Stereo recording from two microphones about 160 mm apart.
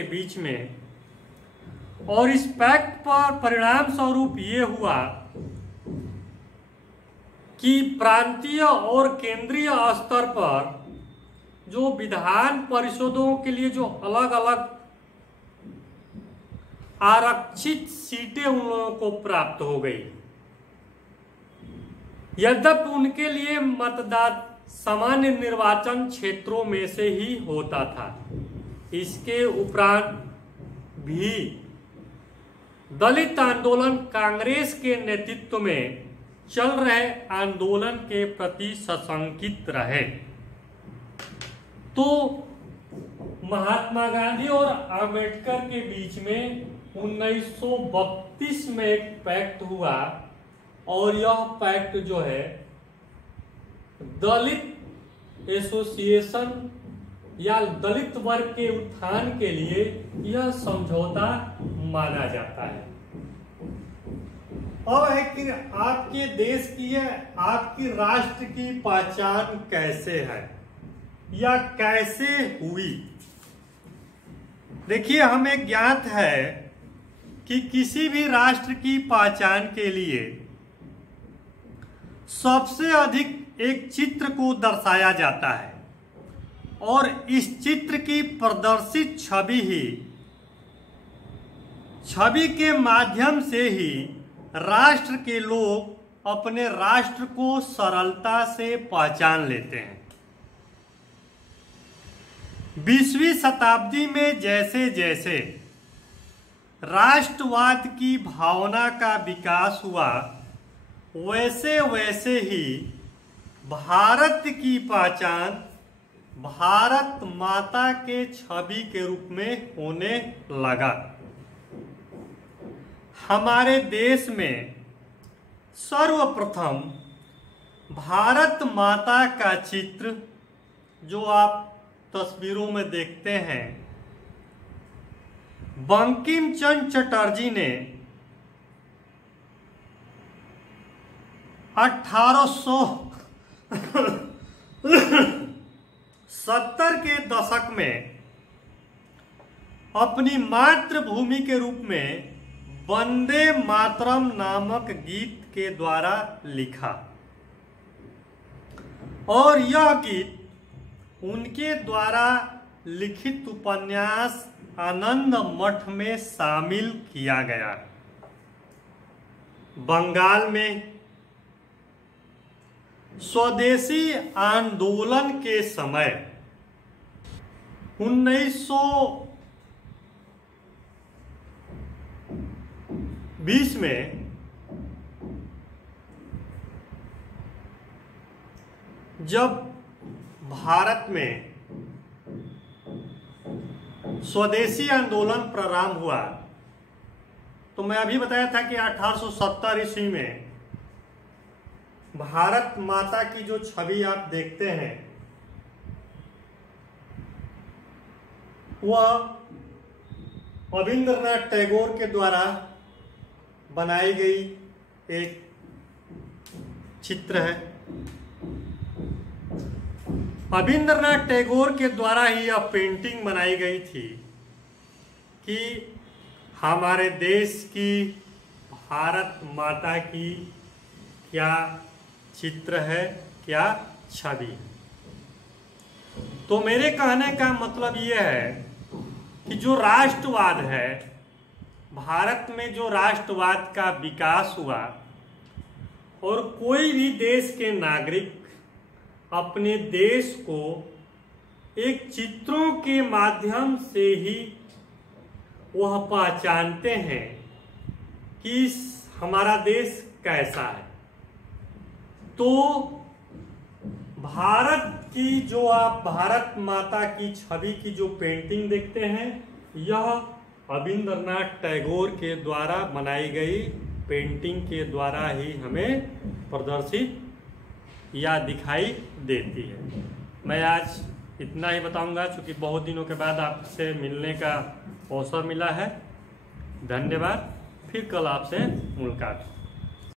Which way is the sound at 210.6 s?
20° right (ahead or behind).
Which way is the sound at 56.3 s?
25° right (ahead or behind).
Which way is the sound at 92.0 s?
Centre (ahead or behind).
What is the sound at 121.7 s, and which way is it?
Train, 10° right (ahead or behind).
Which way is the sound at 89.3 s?
Centre (ahead or behind).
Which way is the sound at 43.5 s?
20° right (ahead or behind).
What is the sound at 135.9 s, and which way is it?
Speech, centre (ahead or behind).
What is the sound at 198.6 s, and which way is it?
A man's voice, 20° left (ahead or behind).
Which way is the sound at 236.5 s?
Centre (ahead or behind).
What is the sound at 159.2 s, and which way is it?
A man's voice, centre (ahead or behind).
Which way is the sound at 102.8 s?
Centre (ahead or behind).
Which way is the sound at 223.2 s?
Centre (ahead or behind).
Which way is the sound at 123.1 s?
Centre (ahead or behind).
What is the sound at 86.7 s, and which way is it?
A man's voice, centre (ahead or behind).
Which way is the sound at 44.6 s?
Centre (ahead or behind).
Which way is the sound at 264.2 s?
Centre (ahead or behind).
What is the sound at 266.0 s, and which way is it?
Speech, 20° right (ahead or behind).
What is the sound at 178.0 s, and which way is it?
A man's voice, centre (ahead or behind).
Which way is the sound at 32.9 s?
Centre (ahead or behind).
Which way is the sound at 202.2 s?
15° right (ahead or behind).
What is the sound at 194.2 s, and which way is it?
A man's voice, centre (ahead or behind).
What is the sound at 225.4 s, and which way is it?
A man's voice, centre (ahead or behind).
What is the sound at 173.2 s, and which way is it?
A man's voice, centre (ahead or behind).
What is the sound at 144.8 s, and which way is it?
Chuckle, 15° right (ahead or behind).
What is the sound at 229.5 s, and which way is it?
Speech, 15° right (ahead or behind).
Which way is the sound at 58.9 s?
20° right (ahead or behind).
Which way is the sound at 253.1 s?
20° right (ahead or behind).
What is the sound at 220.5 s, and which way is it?
A man's voice, centre (ahead or behind).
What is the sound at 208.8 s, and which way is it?
Speech, 20° right (ahead or behind).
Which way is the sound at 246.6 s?
15° right (ahead or behind).